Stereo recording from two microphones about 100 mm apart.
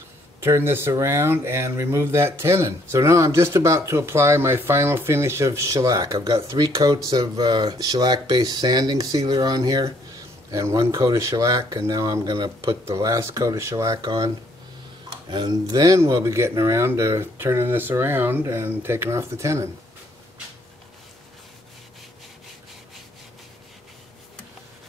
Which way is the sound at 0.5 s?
25° right (ahead or behind).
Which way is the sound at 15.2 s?
45° right (ahead or behind).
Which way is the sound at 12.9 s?
35° right (ahead or behind).